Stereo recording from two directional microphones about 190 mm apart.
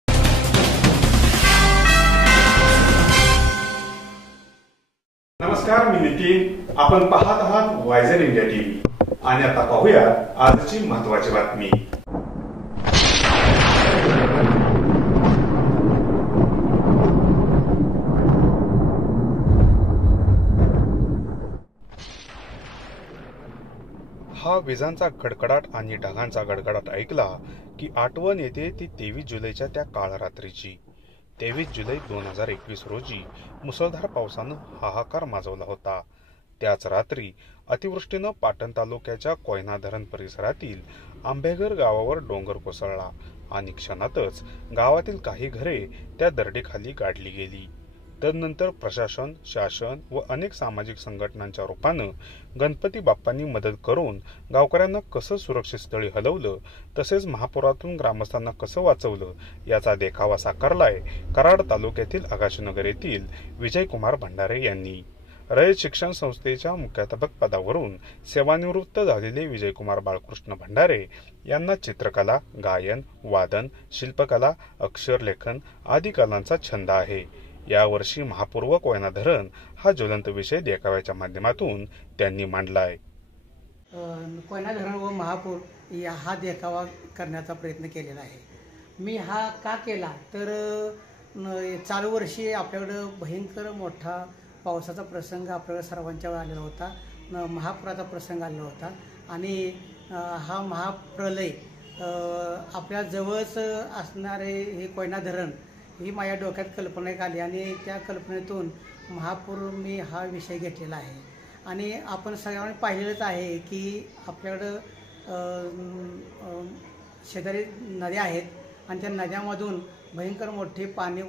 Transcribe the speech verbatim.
नमस्कार, मी नितीन. आपण पाहत आहात वायझर इंडिया टीव्ही आणि आता पाहूया आजची महत्त्वाची बातमी. हा विजांचा कडकडाट आणि ढगांचा गडगडाट ऐकला की आठवण येते ती तेवीस जुलैच्या त्या काळ रात्रीची. तेवीस जुलै दोन हजार एकवीस रोजी मुसळधार पावसानं हाहाकार माजवला होता. त्याच रात्री अतिवृष्टीनं पाटण तालुक्याच्या कोयना धरण परिसरातील आंबेघर गावावर डोंगर कोसळला आणि क्षणातच गावातील काही घरे त्या दरडीखाली गाडली गेली. तदनंतर प्रशासन, शासन व अनेक सामाजिक संघटनांच्या रूपानं गणपती बाप्पांनी मदत करून गावकऱ्यांना कसं सुरक्षित स्थळी हलवलं, तसेच महापुरातून ग्रामस्थांना कसं वाचवलं याचा देखावा साकारलाय कराड तालुक्यातील आकाशनगर येथील विजयकुमार भंडारे यांनी. रयत शिक्षण संस्थेच्या मुख्याध्यापक पदावरून सेवानिवृत्त झालेले विजयकुमार बाळकृष्ण भंडारे यांना चित्रकला, गायन, वादन, शिल्पकला, अक्षरलेखन आदी कलांचा छंद आहे. यावर्षी महापूर्व कोयना धरण हा ज्वलंत विषय देखाव्याच्या माध्यमातून त्यांनी मांडलाय. कोयना धरण व महापूर या हा देखावा करण्याचा प्रयत्न केलेला आहे. मी हा का केला तर चालू वर्षी आपल्याकडं भयंकर मोठा पावसाचा प्रसंग आपल्याला सर्वांच्या आलेला होता, महापुराचा प्रसंग आलेला होता आणि हा महाप्रलय आपल्या जवळच असणारे हे कोयना धरण ही माझ्या डोक्यात कल्पना एक आली आणि त्या कल्पनेतून महापूर मी हा विषय घेतलेला आहे. आणि आपण सगळ्यांनी पाहिलेलंच आहे की आपल्याकडं शेजारी नद्या आहेत आणि त्या नद्यामधून भयंकर मोठे पाणी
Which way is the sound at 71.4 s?
25° left (ahead or behind).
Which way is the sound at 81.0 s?
25° left (ahead or behind).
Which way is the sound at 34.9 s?
25° left (ahead or behind).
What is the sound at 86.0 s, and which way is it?
Speech, centre (ahead or behind).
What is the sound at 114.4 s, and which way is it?
Speech, centre (ahead or behind).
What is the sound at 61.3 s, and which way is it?
Speech, 25° left (ahead or behind).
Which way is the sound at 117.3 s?
10° right (ahead or behind).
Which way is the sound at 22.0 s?
Centre (ahead or behind).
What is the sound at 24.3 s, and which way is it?
Speech, 25° left (ahead or behind).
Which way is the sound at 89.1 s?
5° right (ahead or behind).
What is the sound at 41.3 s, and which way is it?
Speech, 25° left (ahead or behind).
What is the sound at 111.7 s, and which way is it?
Speech, centre (ahead or behind).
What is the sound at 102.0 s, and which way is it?
Speech, centre (ahead or behind).